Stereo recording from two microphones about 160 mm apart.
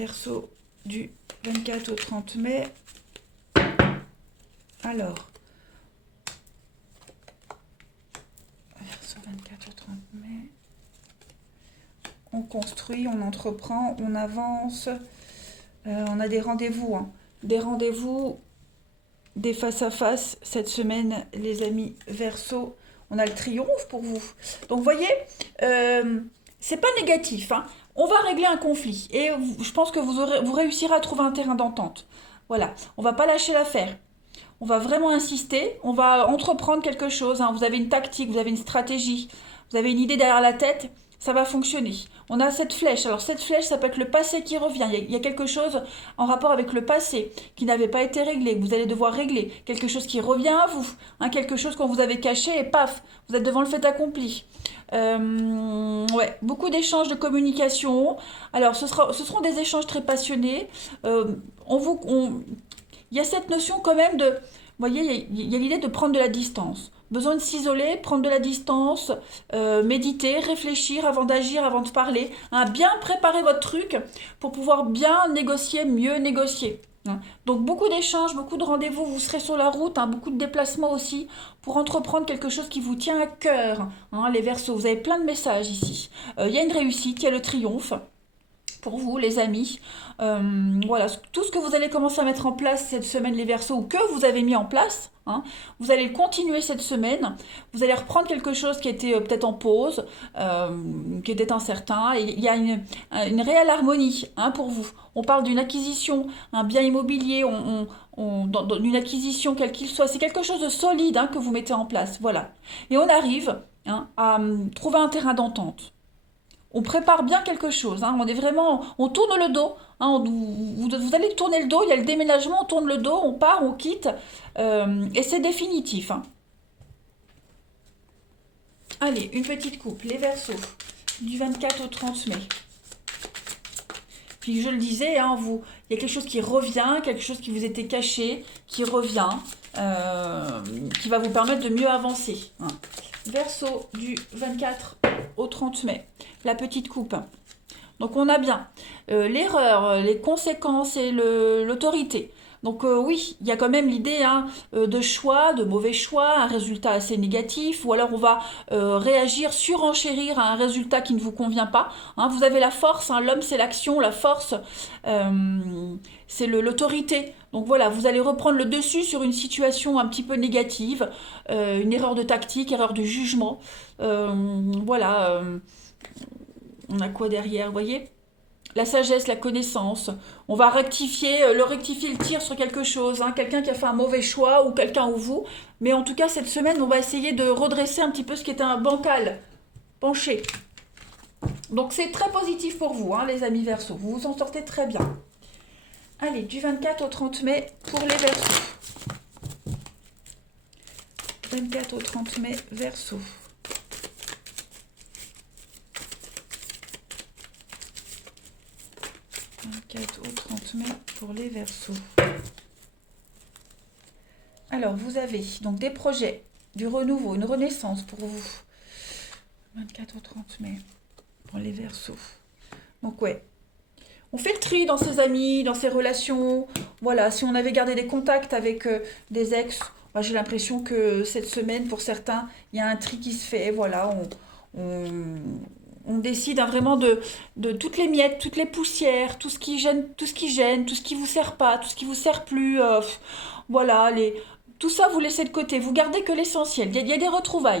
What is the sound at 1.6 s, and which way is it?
Speech, 55° right (ahead or behind).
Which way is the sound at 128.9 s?
35° right (ahead or behind).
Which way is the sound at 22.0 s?
60° right (ahead or behind).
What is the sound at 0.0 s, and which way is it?
Speech, 50° right (ahead or behind).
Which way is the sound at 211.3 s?
55° right (ahead or behind).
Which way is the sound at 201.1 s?
45° right (ahead or behind).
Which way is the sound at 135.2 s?
55° right (ahead or behind).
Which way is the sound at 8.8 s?
60° right (ahead or behind).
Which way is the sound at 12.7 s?
70° right (ahead or behind).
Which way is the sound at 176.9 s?
45° right (ahead or behind).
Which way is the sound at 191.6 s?
50° right (ahead or behind).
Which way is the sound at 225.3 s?
40° right (ahead or behind).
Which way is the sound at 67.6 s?
40° right (ahead or behind).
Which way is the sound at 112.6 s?
40° right (ahead or behind).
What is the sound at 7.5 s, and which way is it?
Computer keyboard, 5° right (ahead or behind).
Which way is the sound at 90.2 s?
40° right (ahead or behind).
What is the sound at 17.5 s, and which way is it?
Speech, 35° right (ahead or behind).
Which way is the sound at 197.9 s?
30° right (ahead or behind).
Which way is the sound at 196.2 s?
55° right (ahead or behind).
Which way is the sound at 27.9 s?
35° right (ahead or behind).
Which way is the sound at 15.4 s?
70° right (ahead or behind).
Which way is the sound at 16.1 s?
70° right (ahead or behind).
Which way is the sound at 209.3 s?
55° right (ahead or behind).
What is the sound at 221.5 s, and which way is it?
Speech, 60° right (ahead or behind).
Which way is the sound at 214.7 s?
90° right.